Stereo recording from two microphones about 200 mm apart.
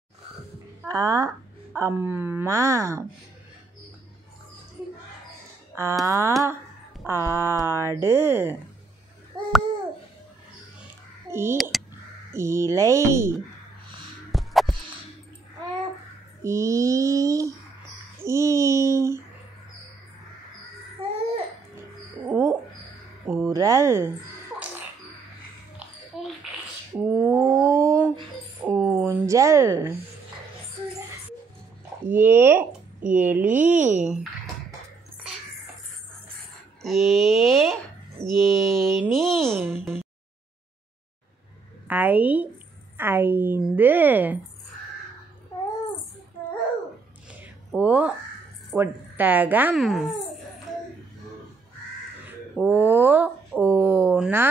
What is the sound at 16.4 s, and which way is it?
Speech, 15° right (ahead or behind).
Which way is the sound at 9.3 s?
25° right (ahead or behind).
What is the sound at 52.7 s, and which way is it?
Speech, 10° right (ahead or behind).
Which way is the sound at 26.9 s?
5° right (ahead or behind).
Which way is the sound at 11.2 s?
10° right (ahead or behind).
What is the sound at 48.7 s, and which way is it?
A woman's voice, 10° right (ahead or behind).